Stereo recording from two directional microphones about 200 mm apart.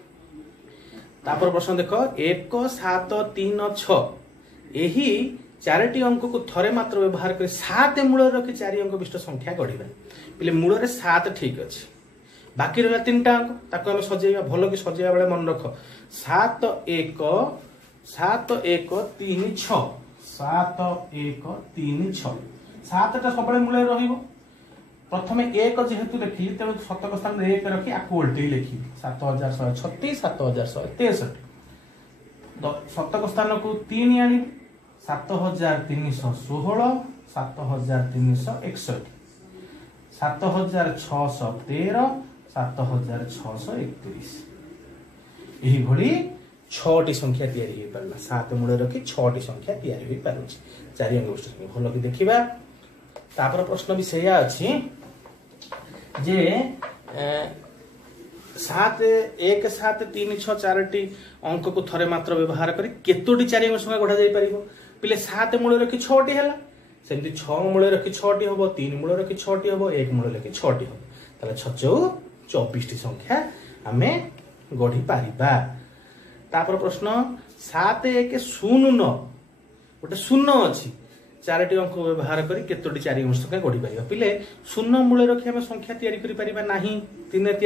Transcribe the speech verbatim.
तापर प्रश्न देख एक सात तीन छ यही चारोटी अंक को थरे मात्र व्यवहार कर सात मूल रखी चार अंक विशिष्ट संख्या गढ़ा पे मूल रे सात ठीक अच्छे बाकी रहा तीन टा अंक ताको आम सजेगा भल कि सजेगा बेले मन रख सात एक सात एक तीन छ सात एक तीन छ सात टा सब मूल रही प्रथम एक जेहेतु देखिली तेणु शतक स्थान एक रखी आपको उल्टे लिखी सात हजार शहे छत्तीस सात हजार शहे तेसठ शतक स्थान को तीन आनी सात हजार तीन शह षोह सात हजार तीन शह एकसठ सात हजार छश तेरह सात हजार छश एकतीस यही भली छटी संख्या तैयारी हो पारा सात मूल रखी छटी संख्या तैयारी हो पार चार अंक विशिष्ट संख्या भल कि देखा तापर प्रश्न भी से अच्छी जे सात एक सात तीन छ चारोटी अंक को थरे मात्र व्यवहार कर केतोटी चार अंक संख्या गढ़ा जाई परिबो पिले सात मूल रखी छटी है सेमती छ मूल रखी छटी हम तीन मूल रखी छटी हम एक मूल रखी छटी हम ताले छचौ चौबीस टी संख्या आमे गढ़ी पारिबा। तापर प्रश्न सात एक शून्य नौ गोटे शून्य अच्छी चारोटी अंक व्यवहार कर केतोटी चार अंक संख्या गढ़ी पारिबा पिले शून्य मूल रखी आम संख्या तैयारी करि परिबा नाही तीन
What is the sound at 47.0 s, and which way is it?
Speech, 25° left (ahead or behind).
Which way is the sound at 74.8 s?
10° left (ahead or behind).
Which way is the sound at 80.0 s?
10° left (ahead or behind).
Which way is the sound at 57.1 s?
15° left (ahead or behind).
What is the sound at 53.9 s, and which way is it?
Speech, 20° left (ahead or behind).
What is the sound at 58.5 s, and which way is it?
Speech, 15° left (ahead or behind).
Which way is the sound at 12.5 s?
5° left (ahead or behind).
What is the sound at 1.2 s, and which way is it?
Speech, 5° left (ahead or behind).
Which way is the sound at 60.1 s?
5° left (ahead or behind).